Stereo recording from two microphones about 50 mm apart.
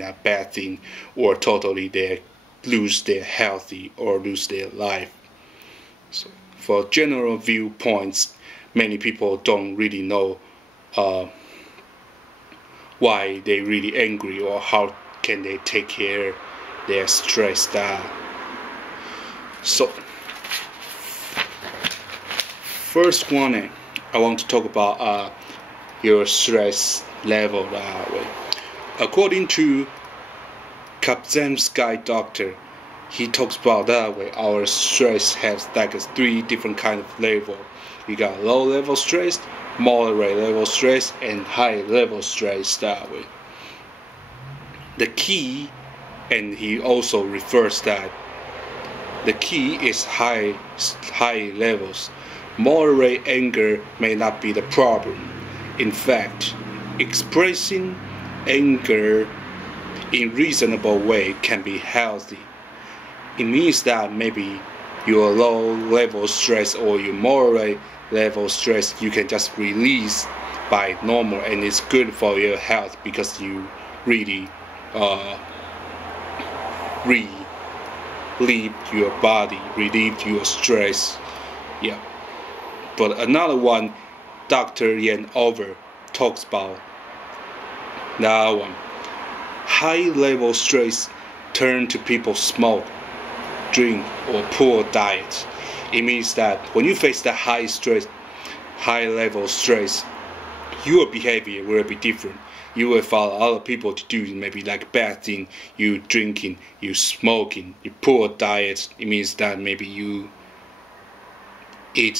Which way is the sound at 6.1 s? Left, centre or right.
Centre.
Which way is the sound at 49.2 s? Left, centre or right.
Centre.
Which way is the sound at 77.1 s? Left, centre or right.
Right.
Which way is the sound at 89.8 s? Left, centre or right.
Centre.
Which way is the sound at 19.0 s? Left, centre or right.
Centre.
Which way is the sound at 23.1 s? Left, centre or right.
Centre.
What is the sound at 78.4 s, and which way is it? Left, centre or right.
Speech, centre.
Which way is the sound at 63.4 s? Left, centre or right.
Centre.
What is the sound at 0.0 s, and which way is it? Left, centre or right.
Speech, centre.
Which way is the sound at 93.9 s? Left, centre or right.
Right.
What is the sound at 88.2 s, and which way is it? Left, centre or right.
Speech, centre.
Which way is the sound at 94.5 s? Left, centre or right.
Centre.